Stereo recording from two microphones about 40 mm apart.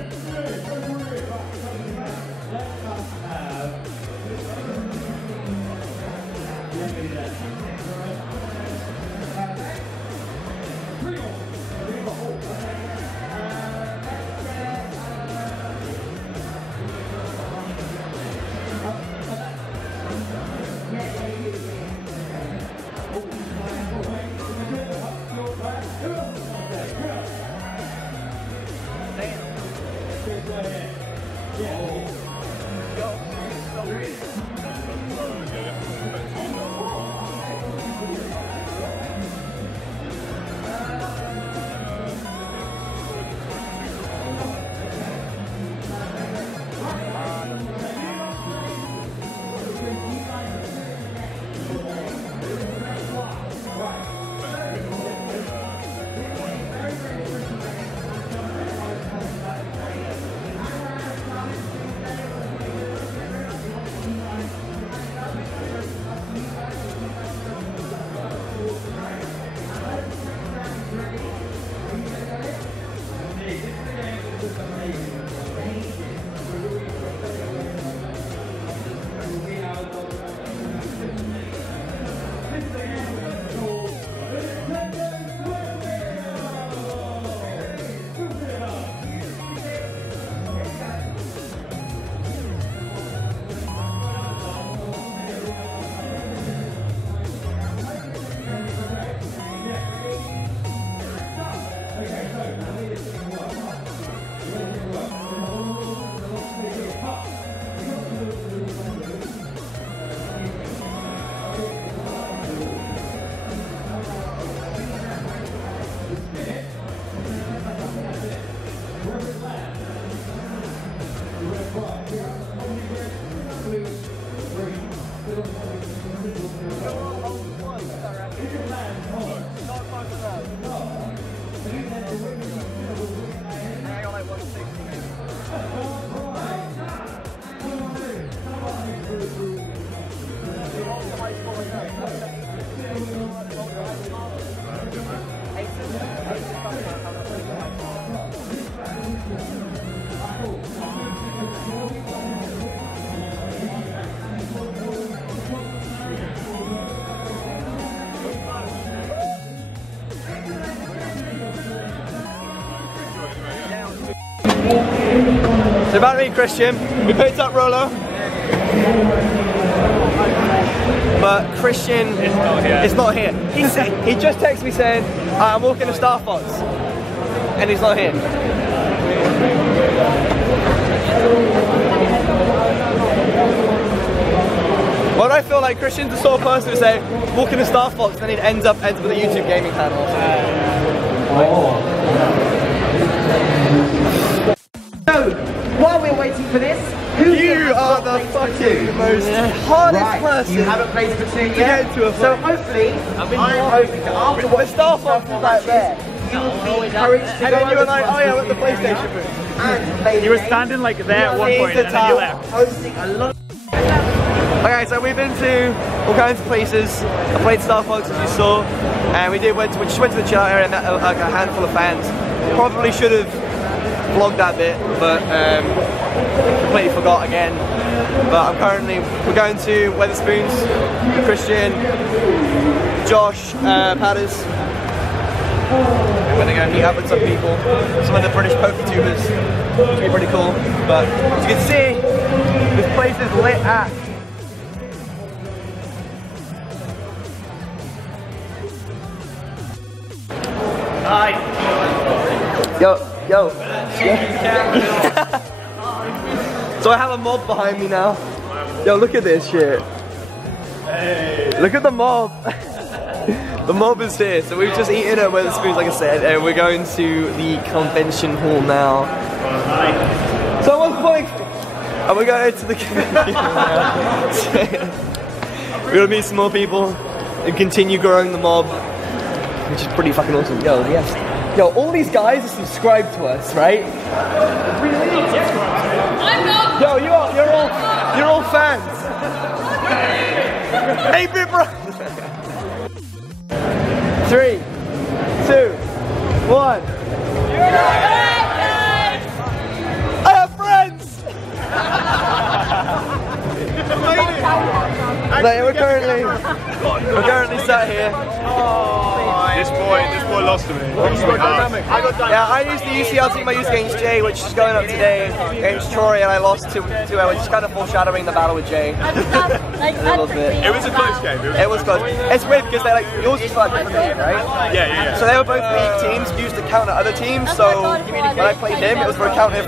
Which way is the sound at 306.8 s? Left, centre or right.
Centre.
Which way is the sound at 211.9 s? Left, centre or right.
Centre.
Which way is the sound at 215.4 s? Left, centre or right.
Centre.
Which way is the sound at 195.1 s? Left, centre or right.
Centre.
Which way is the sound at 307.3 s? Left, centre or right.
Centre.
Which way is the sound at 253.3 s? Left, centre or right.
Centre.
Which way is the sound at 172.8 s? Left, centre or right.
Centre.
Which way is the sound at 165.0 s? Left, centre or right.
Centre.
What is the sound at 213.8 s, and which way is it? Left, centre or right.
Music, centre.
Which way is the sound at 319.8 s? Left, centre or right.
Centre.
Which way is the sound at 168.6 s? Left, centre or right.
Centre.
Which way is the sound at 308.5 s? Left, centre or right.
Centre.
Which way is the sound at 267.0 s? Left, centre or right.
Centre.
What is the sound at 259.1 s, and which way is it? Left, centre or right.
A man's voice, right.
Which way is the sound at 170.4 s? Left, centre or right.
Centre.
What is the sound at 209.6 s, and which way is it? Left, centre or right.
A man's voice, centre.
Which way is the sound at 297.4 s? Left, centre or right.
Centre.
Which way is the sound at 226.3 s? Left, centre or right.
Left.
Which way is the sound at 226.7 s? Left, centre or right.
Centre.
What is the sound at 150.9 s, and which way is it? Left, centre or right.
Music, left.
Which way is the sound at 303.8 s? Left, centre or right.
Centre.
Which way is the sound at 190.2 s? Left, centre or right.
Centre.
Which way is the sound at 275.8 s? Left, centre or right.
Centre.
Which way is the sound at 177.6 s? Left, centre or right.
Centre.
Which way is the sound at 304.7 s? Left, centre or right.
Centre.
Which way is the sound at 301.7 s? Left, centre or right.
Centre.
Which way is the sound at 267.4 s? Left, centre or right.
Centre.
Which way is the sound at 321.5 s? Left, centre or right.
Centre.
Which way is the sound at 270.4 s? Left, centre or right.
Centre.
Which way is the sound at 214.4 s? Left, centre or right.
Centre.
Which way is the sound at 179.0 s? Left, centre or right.
Centre.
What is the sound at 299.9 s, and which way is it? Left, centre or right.
Music, centre.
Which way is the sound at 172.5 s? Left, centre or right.
Centre.